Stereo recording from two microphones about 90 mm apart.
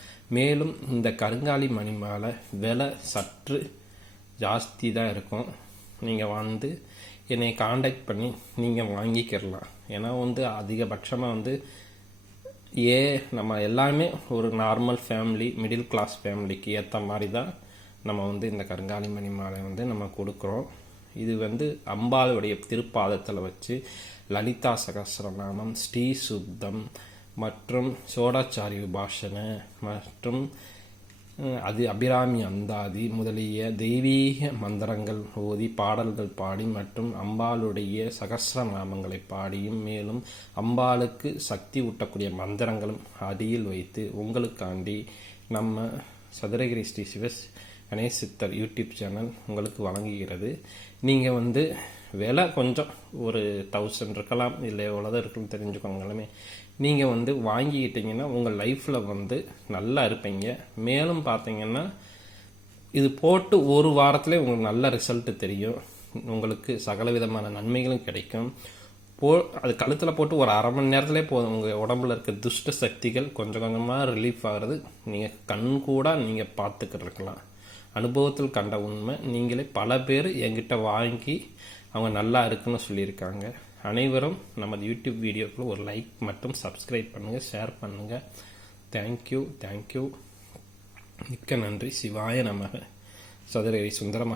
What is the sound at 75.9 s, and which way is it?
Speech, 45° left (ahead or behind).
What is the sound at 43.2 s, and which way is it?
Speech, 35° left (ahead or behind).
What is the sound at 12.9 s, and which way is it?
Speech, 25° left (ahead or behind).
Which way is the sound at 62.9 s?
35° left (ahead or behind).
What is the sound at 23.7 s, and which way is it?
Speech, 35° left (ahead or behind).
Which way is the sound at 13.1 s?
40° left (ahead or behind).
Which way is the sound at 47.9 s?
35° left (ahead or behind).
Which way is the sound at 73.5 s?
35° left (ahead or behind).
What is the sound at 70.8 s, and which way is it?
Speech, 45° left (ahead or behind).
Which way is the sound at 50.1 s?
35° left (ahead or behind).